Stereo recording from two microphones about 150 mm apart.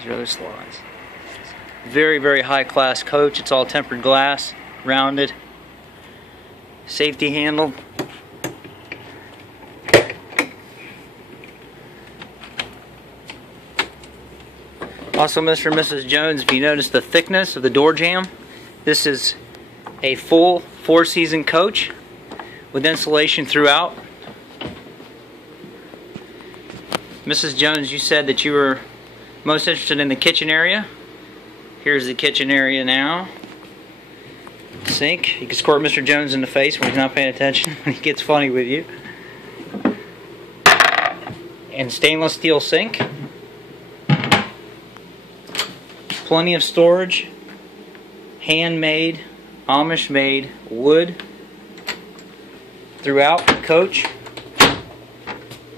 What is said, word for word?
Those slides. Very, very high class coach. It's all tempered glass, rounded. Safety handle. Also, Mister and Missus Jones, if you notice the thickness of the door jamb, this is a full four-season coach with insulation throughout. Missus Jones, you said that you were most interested in the kitchen area. Here's the kitchen area now. Sink. You can squirt Mister Jones in the face when he's not paying attention. He gets funny with you. And stainless steel sink. Plenty of storage. Handmade, Amish made wood throughout the coach.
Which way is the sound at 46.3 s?
10° right (ahead or behind).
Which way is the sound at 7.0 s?
5° right (ahead or behind).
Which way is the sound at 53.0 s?
20° right (ahead or behind).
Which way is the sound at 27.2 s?
5° right (ahead or behind).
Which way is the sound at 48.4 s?
5° right (ahead or behind).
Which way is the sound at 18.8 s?
20° right (ahead or behind).